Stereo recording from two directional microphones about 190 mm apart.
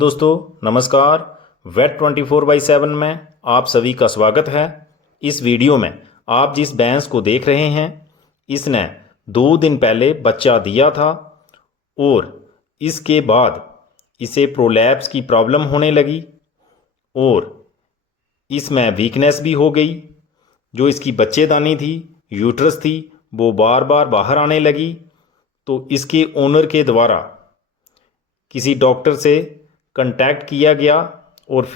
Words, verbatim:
दोस्तों नमस्कार, wait twenty four by seven में आप सभी का स्वागत है। इस वीडियो में आप जिस भैंस को देख रहे हैं इसने दो दिन पहले बच्चा दिया था और इसके बाद इसे प्रोलैप्स की प्रॉब्लम होने लगी और इसमें वीकनेस भी हो गई। जो इसकी बच्चेदानी थी, यूट्रस थी, वो बार बार बाहर आने लगी। तो इसके ओनर के द्वारा किसी डॉक्टर से कांटेक्ट किया गया और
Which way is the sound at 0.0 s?
25° left (ahead or behind).